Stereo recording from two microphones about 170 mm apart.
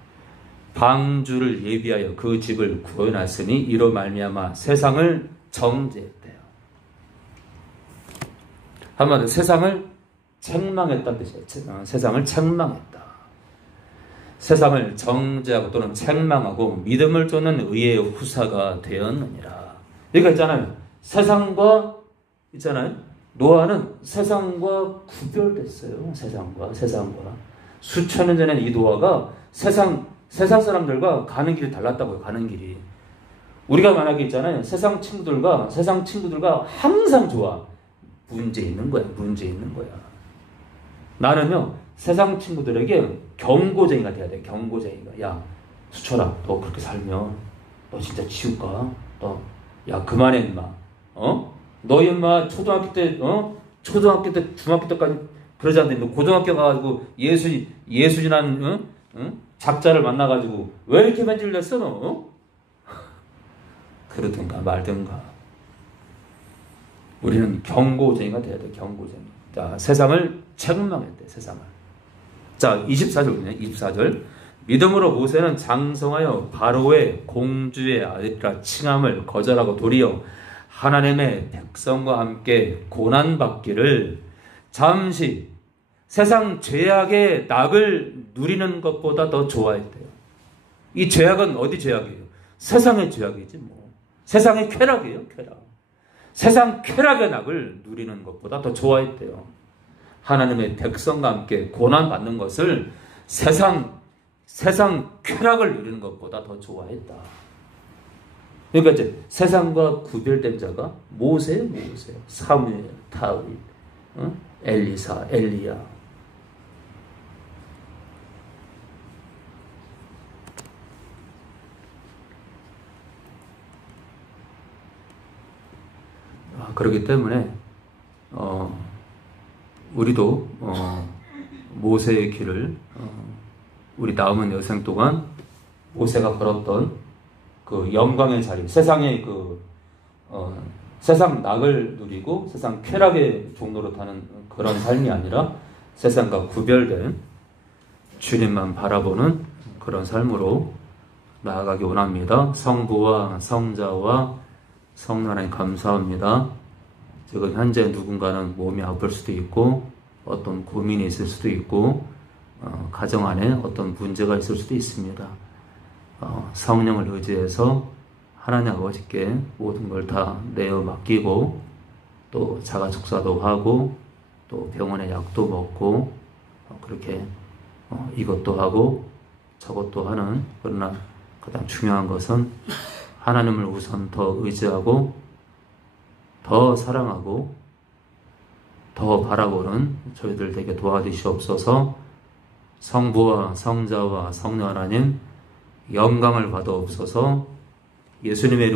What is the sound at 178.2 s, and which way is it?
Speech, 10° left (ahead or behind).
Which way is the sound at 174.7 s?
10° left (ahead or behind).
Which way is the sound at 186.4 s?
10° left (ahead or behind).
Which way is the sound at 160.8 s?
10° left (ahead or behind).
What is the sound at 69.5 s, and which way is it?
Speech, 5° left (ahead or behind).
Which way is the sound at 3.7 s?
15° left (ahead or behind).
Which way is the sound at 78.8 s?
10° left (ahead or behind).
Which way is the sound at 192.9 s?
10° left (ahead or behind).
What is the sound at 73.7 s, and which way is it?
Speech, 10° right (ahead or behind).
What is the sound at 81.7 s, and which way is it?
Speech, 5° right (ahead or behind).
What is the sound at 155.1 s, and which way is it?
Speech, 15° left (ahead or behind).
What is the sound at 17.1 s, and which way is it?
A man's voice, 5° left (ahead or behind).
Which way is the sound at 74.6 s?
Centre (ahead or behind).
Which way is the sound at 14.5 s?
10° left (ahead or behind).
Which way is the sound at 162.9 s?
10° left (ahead or behind).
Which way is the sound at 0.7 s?
Centre (ahead or behind).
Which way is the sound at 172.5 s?
10° left (ahead or behind).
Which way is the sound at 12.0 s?
10° left (ahead or behind).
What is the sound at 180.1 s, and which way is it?
Speech, 10° left (ahead or behind).